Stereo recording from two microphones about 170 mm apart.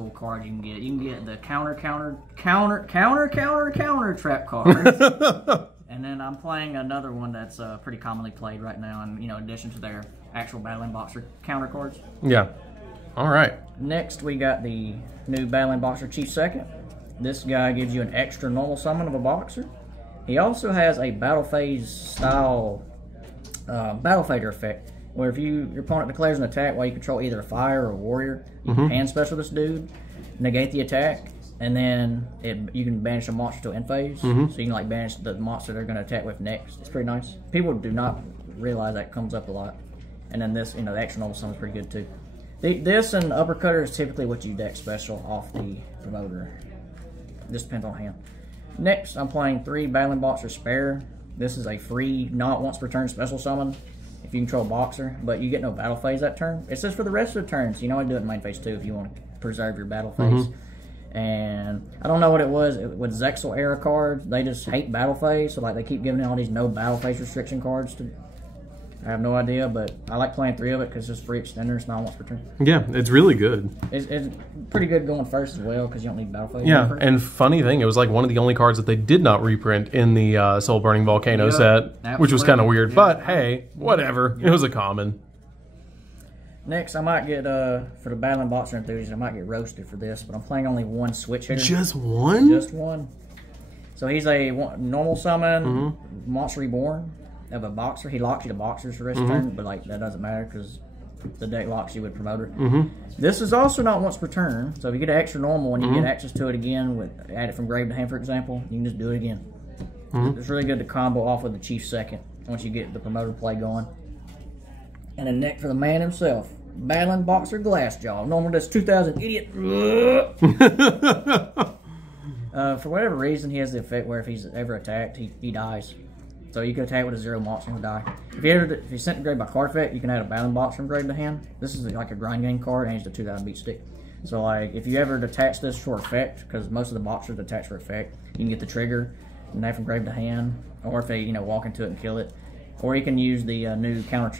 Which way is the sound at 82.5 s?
5° right (ahead or behind).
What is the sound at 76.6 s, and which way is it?
Speech, 10° right (ahead or behind).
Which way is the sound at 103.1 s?
15° right (ahead or behind).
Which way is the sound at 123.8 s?
15° right (ahead or behind).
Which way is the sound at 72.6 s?
10° right (ahead or behind).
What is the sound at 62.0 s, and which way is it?
Speech, 15° right (ahead or behind).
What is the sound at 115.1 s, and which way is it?
Speech, 30° right (ahead or behind).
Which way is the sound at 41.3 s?
15° right (ahead or behind).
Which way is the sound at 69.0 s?
15° right (ahead or behind).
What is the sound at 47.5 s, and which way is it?
Speech, 15° right (ahead or behind).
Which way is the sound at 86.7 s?
15° right (ahead or behind).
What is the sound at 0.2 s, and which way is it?
Speech, 10° right (ahead or behind).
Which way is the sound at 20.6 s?
15° right (ahead or behind).